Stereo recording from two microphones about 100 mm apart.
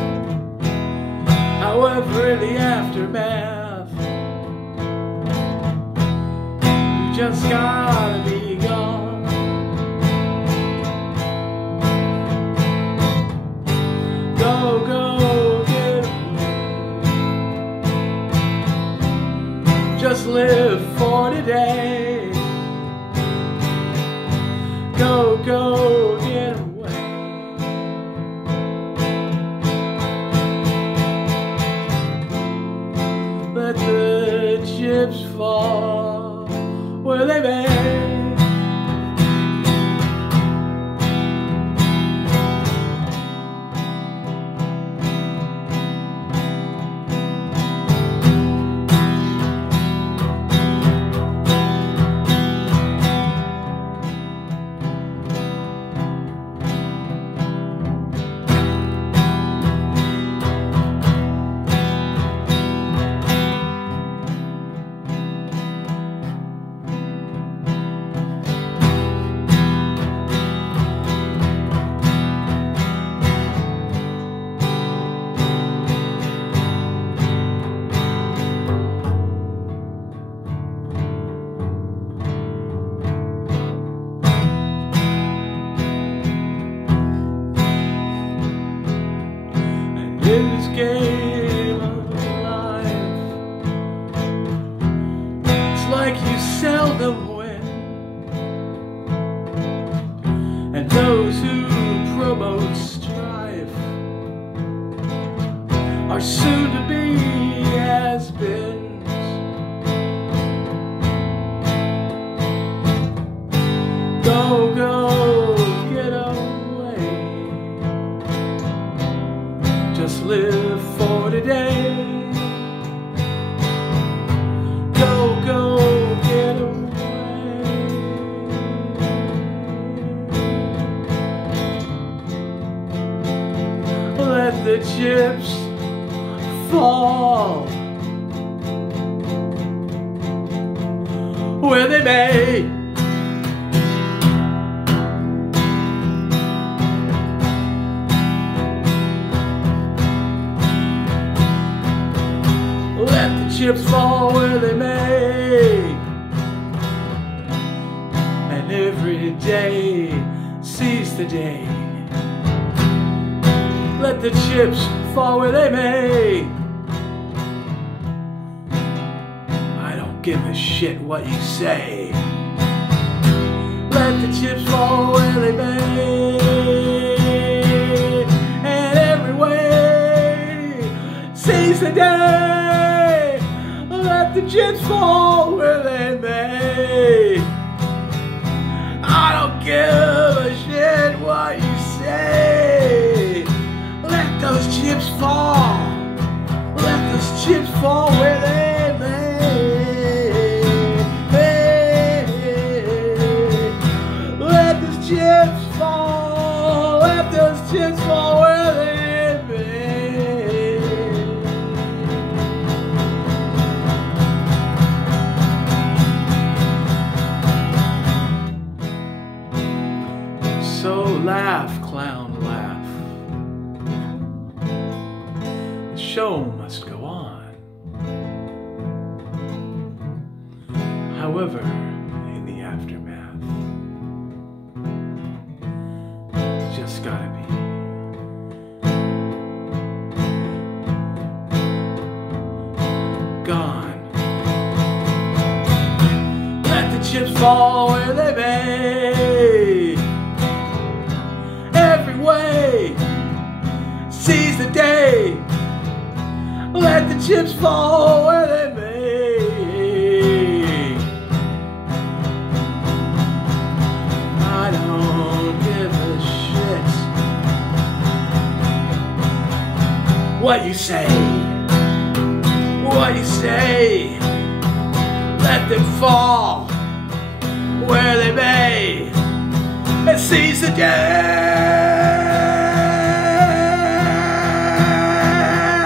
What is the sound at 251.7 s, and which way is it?
Music, centre (ahead or behind).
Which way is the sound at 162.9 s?
40° left (ahead or behind).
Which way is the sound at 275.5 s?
5° left (ahead or behind).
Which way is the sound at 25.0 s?
Centre (ahead or behind).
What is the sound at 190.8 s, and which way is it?
Music, 5° left (ahead or behind).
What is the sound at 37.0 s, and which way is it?
Music, centre (ahead or behind).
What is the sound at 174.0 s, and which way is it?
Music, 5° left (ahead or behind).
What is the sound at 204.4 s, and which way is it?
Music, centre (ahead or behind).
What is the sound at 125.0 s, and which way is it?
Music, centre (ahead or behind).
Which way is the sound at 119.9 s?
Centre (ahead or behind).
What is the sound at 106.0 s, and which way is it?
Music, centre (ahead or behind).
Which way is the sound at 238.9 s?
45° left (ahead or behind).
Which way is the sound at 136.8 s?
5° left (ahead or behind).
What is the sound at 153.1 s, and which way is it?
Music, 5° left (ahead or behind).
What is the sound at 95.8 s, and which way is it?
Music, centre (ahead or behind).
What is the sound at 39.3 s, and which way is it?
Music, centre (ahead or behind).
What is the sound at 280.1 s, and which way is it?
Music, 5° left (ahead or behind).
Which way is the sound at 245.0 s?
40° left (ahead or behind).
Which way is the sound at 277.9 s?
5° left (ahead or behind).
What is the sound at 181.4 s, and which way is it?
Music, 5° left (ahead or behind).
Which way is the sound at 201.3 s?
5° left (ahead or behind).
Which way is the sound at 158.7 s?
Centre (ahead or behind).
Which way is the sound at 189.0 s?
5° left (ahead or behind).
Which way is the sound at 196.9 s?
Centre (ahead or behind).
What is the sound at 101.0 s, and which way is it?
Music, 5° right (ahead or behind).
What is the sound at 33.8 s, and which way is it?
Music, centre (ahead or behind).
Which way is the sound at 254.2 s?
Centre (ahead or behind).